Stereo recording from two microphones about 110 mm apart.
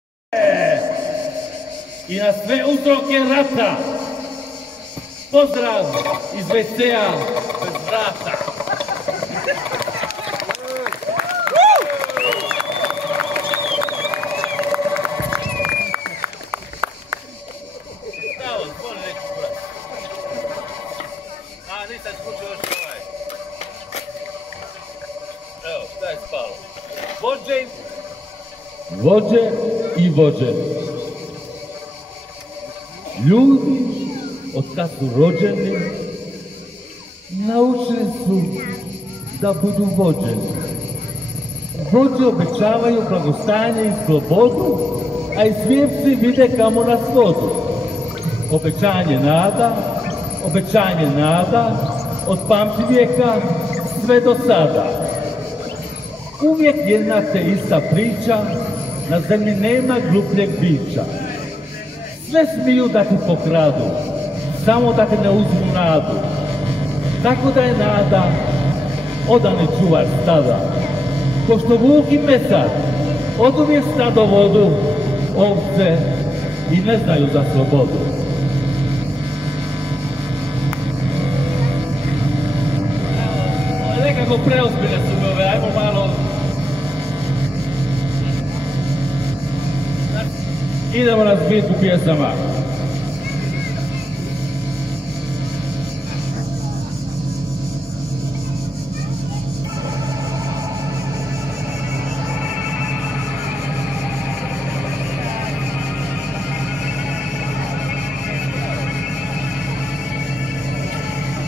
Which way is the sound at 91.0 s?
45° right (ahead or behind).